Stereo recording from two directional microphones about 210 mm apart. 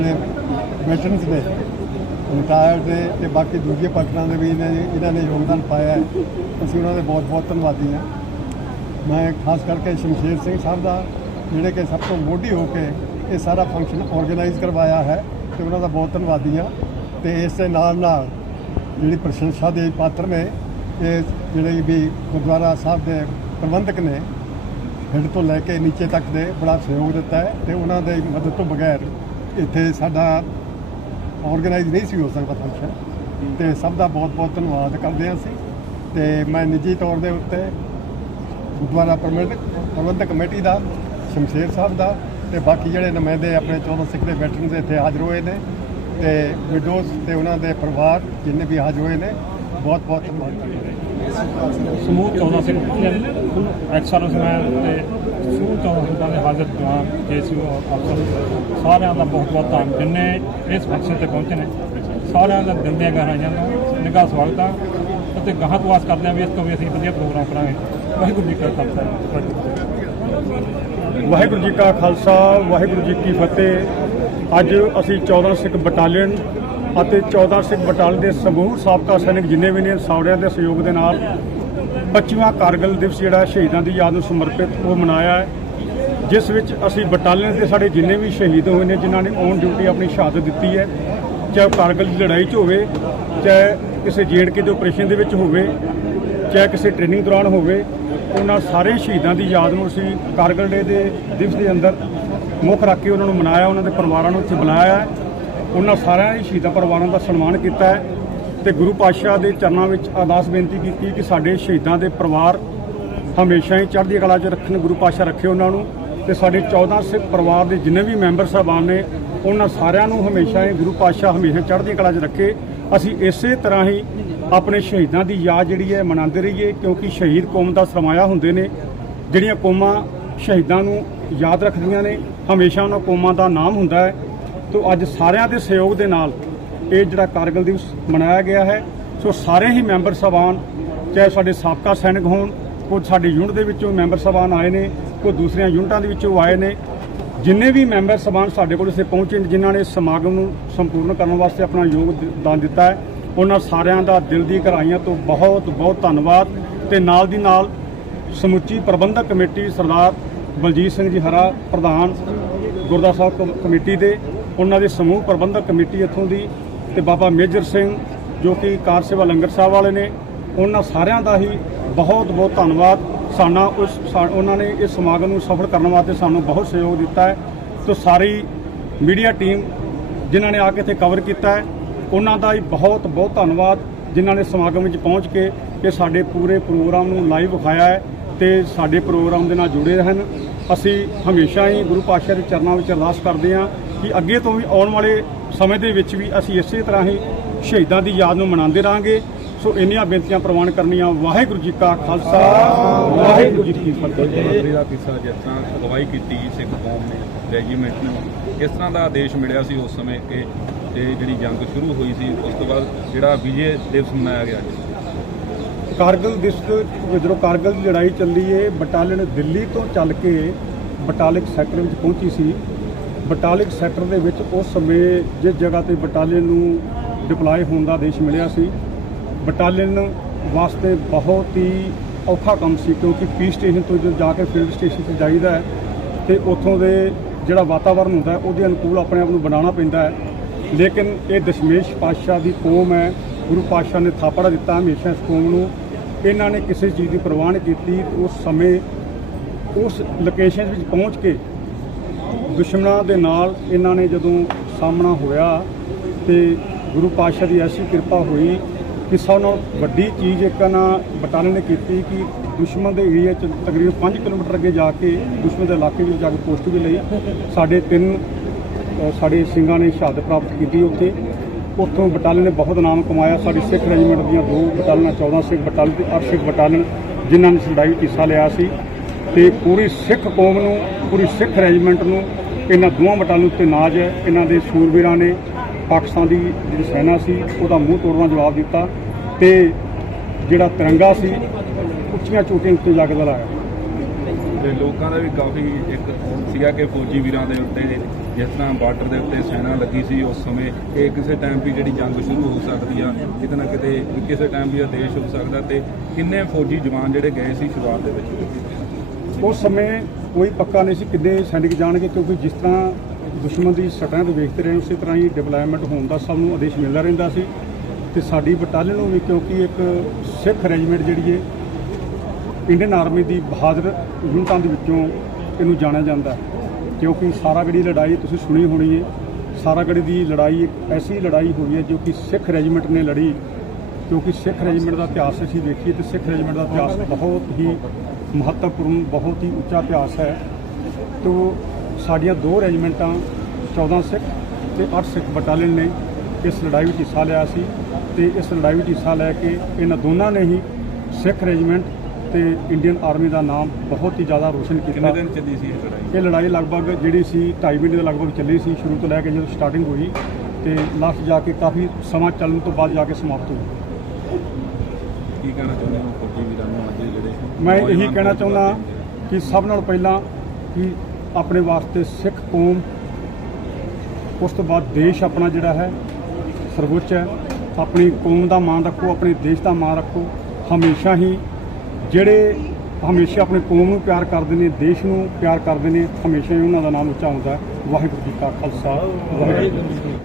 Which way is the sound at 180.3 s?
45° right (ahead or behind).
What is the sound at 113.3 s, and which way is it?
Speech, 35° right (ahead or behind).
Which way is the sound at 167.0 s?
45° right (ahead or behind).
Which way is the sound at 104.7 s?
30° right (ahead or behind).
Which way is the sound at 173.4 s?
40° right (ahead or behind).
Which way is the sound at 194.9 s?
35° right (ahead or behind).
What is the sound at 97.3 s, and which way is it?
Speech, 40° right (ahead or behind).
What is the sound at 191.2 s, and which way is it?
Speech, 35° right (ahead or behind).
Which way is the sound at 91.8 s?
30° right (ahead or behind).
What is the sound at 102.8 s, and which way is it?
Speech, 35° right (ahead or behind).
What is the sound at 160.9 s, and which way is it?
A man's voice, 45° right (ahead or behind).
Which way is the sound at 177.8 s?
40° right (ahead or behind).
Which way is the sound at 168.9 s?
35° right (ahead or behind).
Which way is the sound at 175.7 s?
40° right (ahead or behind).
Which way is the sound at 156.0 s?
30° right (ahead or behind).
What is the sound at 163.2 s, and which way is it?
A man's voice, 35° right (ahead or behind).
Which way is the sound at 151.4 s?
40° right (ahead or behind).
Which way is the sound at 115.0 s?
35° right (ahead or behind).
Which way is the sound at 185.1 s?
35° right (ahead or behind).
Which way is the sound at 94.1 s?
35° right (ahead or behind).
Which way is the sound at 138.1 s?
40° right (ahead or behind).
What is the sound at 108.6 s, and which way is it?
Speech, 30° right (ahead or behind).